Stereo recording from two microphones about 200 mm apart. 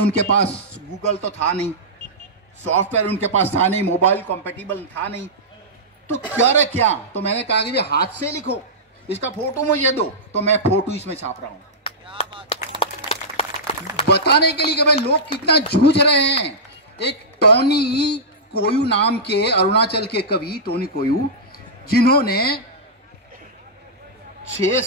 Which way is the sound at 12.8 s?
30° left (ahead or behind).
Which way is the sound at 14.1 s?
55° left (ahead or behind).